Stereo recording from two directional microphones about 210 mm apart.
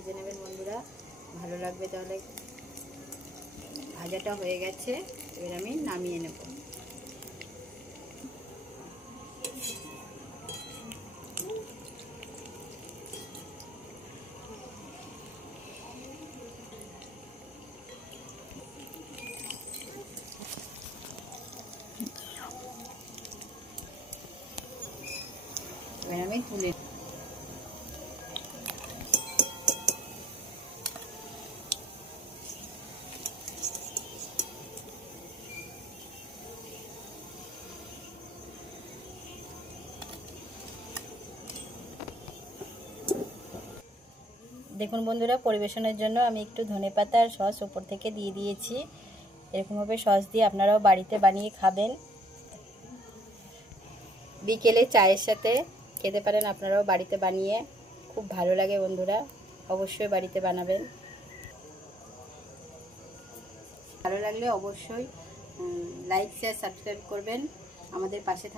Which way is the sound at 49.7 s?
15° right (ahead or behind).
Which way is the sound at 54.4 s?
15° right (ahead or behind).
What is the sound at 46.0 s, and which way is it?
A woman's voice, 20° right (ahead or behind).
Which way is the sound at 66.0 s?
15° right (ahead or behind).